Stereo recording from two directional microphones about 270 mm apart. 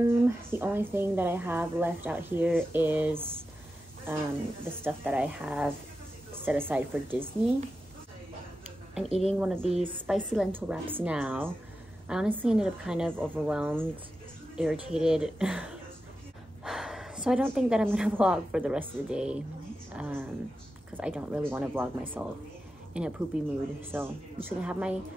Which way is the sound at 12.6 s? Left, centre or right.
Centre.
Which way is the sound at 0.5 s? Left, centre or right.
Centre.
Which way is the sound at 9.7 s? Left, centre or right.
Right.